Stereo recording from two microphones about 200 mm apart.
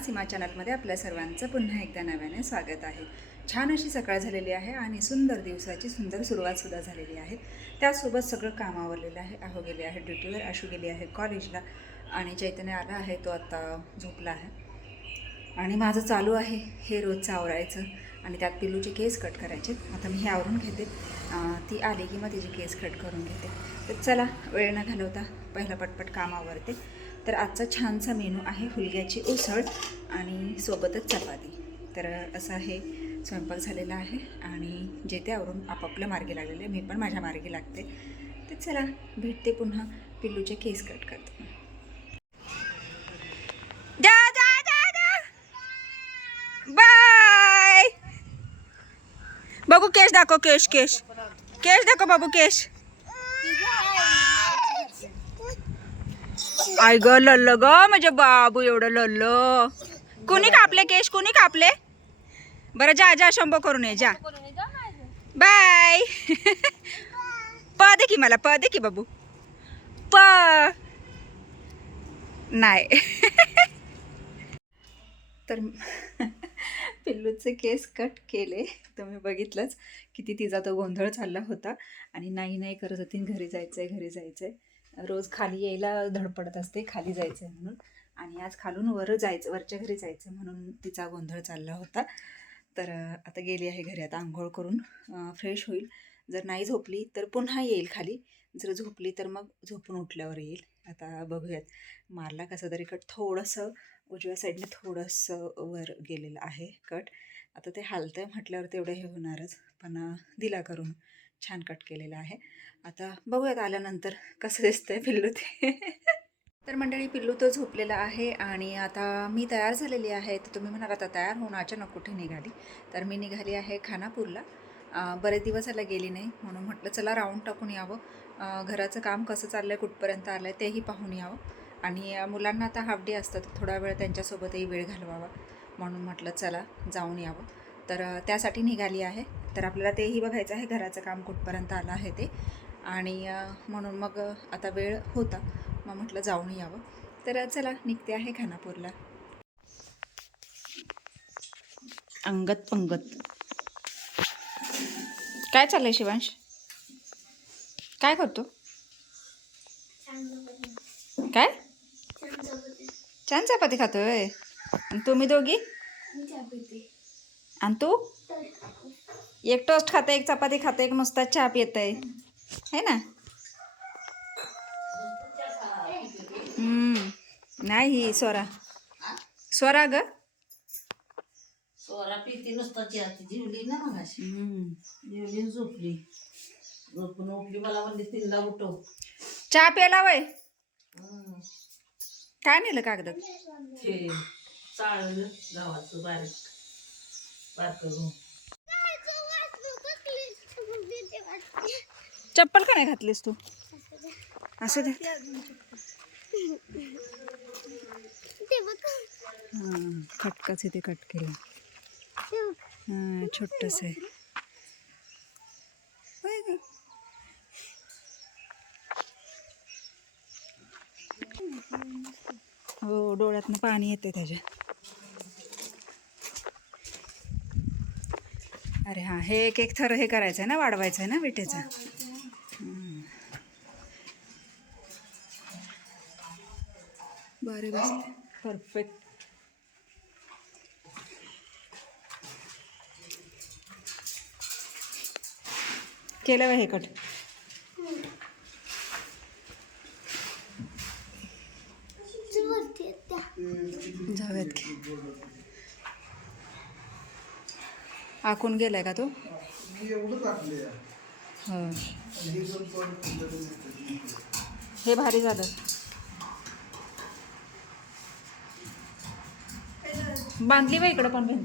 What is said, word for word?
सीमा चॅनलमध्ये आपल्या सर्वांचं पुन्हा एकदा नव्याने स्वागत आहे। छान अशी सकाळ झालेली आहे आणि सुंदर दिवसाची सुंदर सुरुवातसुद्धा झालेली आहे। त्यासोबत सगळं काम आवरलेलं आहे। आहो गेले आहे ड्युटीवर, आशू गेली आहे कॉलेजला आणि चैतन्य आला आहे, तो आता झोपला आहे आणि माझं चालू आहे हे रोजचं आवरायचं आणि त्यात पिल्लूचे केस कट करायचे। आता मी हे आवरून घेते, ती आली की मग तिचे केस कट करून घेते। तर चला वेळ न घालवता पहिला पटपट काम आवरते। तर आजचा छानसा मेनू आहे हुलग्याची उसळ आणि सोबतच चपाती। तर असं हे स्वयंपाक झालेला आहे आणि जे ते आवरून आपापल्या मार्गी लागलेले, मी पण माझ्या मार्गी लागते। तर चला भेटते पुन्हा, पिल्लूचे केस कट करते। बाय बाबू, केश दाखव, केश केश केश दाखव बाबू, केश। आय ग लल्ल ग म्हणजे बाबू, एवढं लल्ल। कोणी कापले केश, कोणी कापले? बरं जा जा, शंभो करून ये जा। बाय प दे की मला, प दे की बाबू, प नाही। तर पिल्लूचे केस कट केले, तुम्ही बघितलंच किती तिचा तो गोंधळ चालला होता आणि नाही नाही करत होती, घरी जायचंय घरी जायचंय। रोज खाली यायला धडपडत असते, खाली जायचं आहे म्हणून, आणि आज खालून वर जायचं, वरच्या घरी जायचं म्हणून तिचा गोंधळ चालला होता। तर आता गेली आहे घरी, आता आंघोळ करून फ्रेश होईल। जर नाही झोपली तर पुन्हा येईल खाली, जर झोपली तर मग झोपून उठल्यावर येईल। आता बघूयात, मारला कसं तरी कट, थोडंसं उजव्या साईडने थोडंसं वर गेलेलं आहे कट। आता ते हालतंय म्हटल्यावर तेवढं हे होणारच, पण दिला करून छान कट केलेला आहे। आता बघूयात आल्यानंतर कसं दिसतंय पिल्लू ते। तर मंडळी, पिल्लू तो झोपलेला आहे आणि आता मी तयार झालेली आहे। तर तुम्ही म्हणाल आता तयार होऊन अचानक कुठे निघाली? तर मी निघाली आहे खानापूरला। बरेच दिवस झाला गेली नाही, म्हणून म्हटलं चला राऊंड टाकून यावं, घराचं काम कसं चाललं आहे, कुठपर्यंत आलं आहे तेही पाहून यावं। आणि मुलांना आता हाफ डे असतात, थोडा वेळ त्यांच्यासोबतही वेळ घालवावा, म्हणून म्हटलं चला जाऊन यावं। तर त्यासाठी निघाली आहे। तर आपल्याला तेही बघायचं आहे घराचं काम कुठपर्यंत आलं आहे ते, आणि म्हणून मग आता वेळ होता, मग म्हटलं जाऊन यावं। तर चला निघते आहे खानापूरला। अंगत पंगत काय चाललंय शिवांश? काय करतो? काय छान चपाती खातोय? आणि तुम्ही दोघी? आणि तू? एक टोस्ट खाते, एक चपाती खाते, एक नुसता चहा पित आहे ना? हम्म नाही स्वरा, स्वरा ग स्वरा पिती नुसता चहा, जेवली ना मगाशी, जेवली झोपली, झोपून उठली, मला म्हणली तीनला उठव चहा प्यायला वय। काय नेलं कागदात? ते चाळलं गव्हाचं बारीक बारक गहू। चप्पल का नाही घातलीस तू? असं दे। हां खटकाच इथे कट केलं, हां छोटस आहे। हो डोळ्यातनं पाणी येते त्याच्या। अरे हां, हे एक एक थर हे करायचं आहे ना, वाढवायचं आहे ना विटेचा। बरे बसते, परफेक्ट। केलं का हे कट? जाऊयात की, आखून गेलाय का तो? हो हे भारी झालं। बांधली बा इकडं पण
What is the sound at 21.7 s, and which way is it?
A woman's voice, 10° left (ahead or behind).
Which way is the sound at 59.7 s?
20° left (ahead or behind).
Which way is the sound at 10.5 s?
15° left (ahead or behind).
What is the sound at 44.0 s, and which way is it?
Child singing, 5° left (ahead or behind).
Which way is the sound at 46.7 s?
10° left (ahead or behind).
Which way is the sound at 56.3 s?
15° left (ahead or behind).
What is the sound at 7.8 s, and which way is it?
A woman's voice, 10° left (ahead or behind).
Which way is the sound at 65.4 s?
5° left (ahead or behind).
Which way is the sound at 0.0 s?
10° left (ahead or behind).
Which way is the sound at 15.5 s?
15° left (ahead or behind).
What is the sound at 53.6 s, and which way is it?
Baby cry, 25° left (ahead or behind).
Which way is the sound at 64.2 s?
25° left (ahead or behind).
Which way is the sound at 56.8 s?
10° left (ahead or behind).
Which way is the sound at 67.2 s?
20° left (ahead or behind).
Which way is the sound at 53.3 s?
5° left (ahead or behind).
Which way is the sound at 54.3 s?
20° left (ahead or behind).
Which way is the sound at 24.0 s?
10° left (ahead or behind).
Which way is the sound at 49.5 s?
20° left (ahead or behind).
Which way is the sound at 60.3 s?
5° left (ahead or behind).